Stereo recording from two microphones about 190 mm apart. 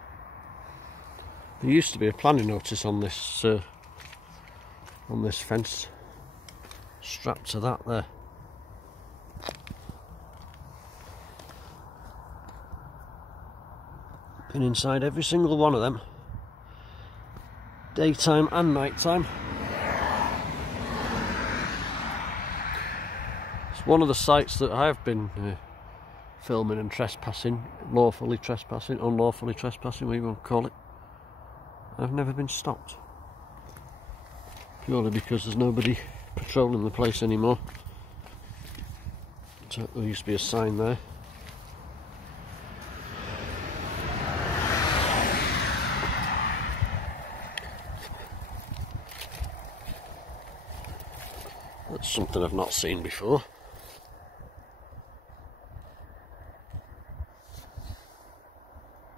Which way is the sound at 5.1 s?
10° left (ahead or behind).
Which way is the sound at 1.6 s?
10° right (ahead or behind).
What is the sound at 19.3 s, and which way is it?
Vehicle, 55° right (ahead or behind).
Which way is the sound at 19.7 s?
50° right (ahead or behind).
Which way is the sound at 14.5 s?
Centre (ahead or behind).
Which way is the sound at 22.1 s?
40° left (ahead or behind).